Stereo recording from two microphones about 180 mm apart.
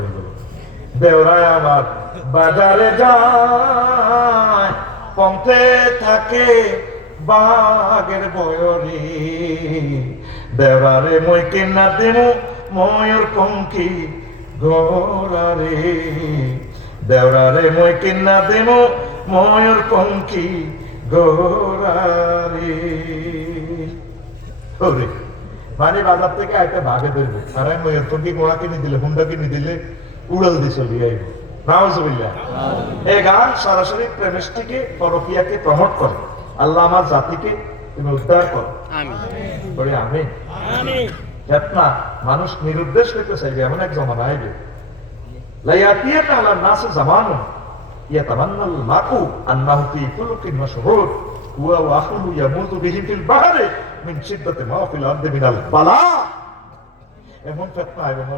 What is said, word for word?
বেওরায় আবার বাজারে যায়, পথে থাকে বাঘের বয়রি। বেওরারে মই কেনা দেমু ময়ূর পঙ্খী ঘোড়ারে, বেওরারে মই কেনা দেমু ময়ূর পঙ্খী ঘোড়ারে। মানে বাজার থেকে একটা ভাগে ধরবে, আর ময়ূর পঙ্খী ঘোড়া কিনে দিলে, হুন্ডা কিনে দিলে উড়াল দিয়ে চলে যাইব। নাউজুবিল্লাহ। এই গান সরাসরি প্রেমিষ্টিকে, পরকীয়াকে প্রমোট করে। আল্লাহ আমার জাতিকে তুমি উদ্ধার করো, আমিন আমিন। না মানুষ নিরুদ্দেশ হইতে চাইবে এমন এক জমানা আইবে, লায়াতিয়ানা আলা নাস জামানু ইয়াতামান্নাল মাকু আন্নাহু ফি ফুলুকিন মাশহুর ওয়া ওয়াহুলু ইয়ামুতু বিহি ফিল বাহরি মিন শিদ্দাতি মা ফিল আরদি মিনাল বালা। এমন ফিতনা আইবে।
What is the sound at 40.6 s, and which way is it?
A man's voice, 35° right (ahead or behind).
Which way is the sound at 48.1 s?
35° left (ahead or behind).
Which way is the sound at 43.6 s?
35° left (ahead or behind).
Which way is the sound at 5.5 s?
35° left (ahead or behind).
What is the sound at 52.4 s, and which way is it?
A man's voice, 35° left (ahead or behind).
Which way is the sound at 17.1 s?
35° left (ahead or behind).